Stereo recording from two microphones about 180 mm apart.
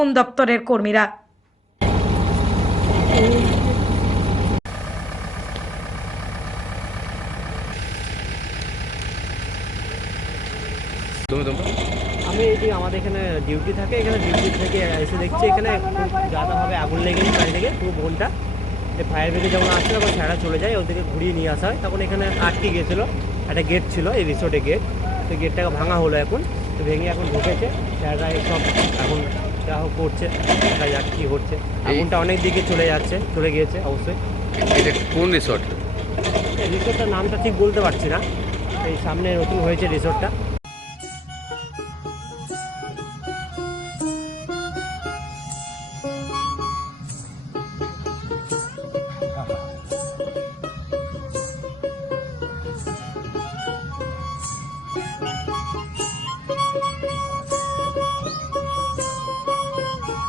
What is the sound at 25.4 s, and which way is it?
Speech, 10° left (ahead or behind).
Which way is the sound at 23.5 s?
15° left (ahead or behind).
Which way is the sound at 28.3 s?
40° right (ahead or behind).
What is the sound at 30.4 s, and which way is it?
Speech, 40° right (ahead or behind).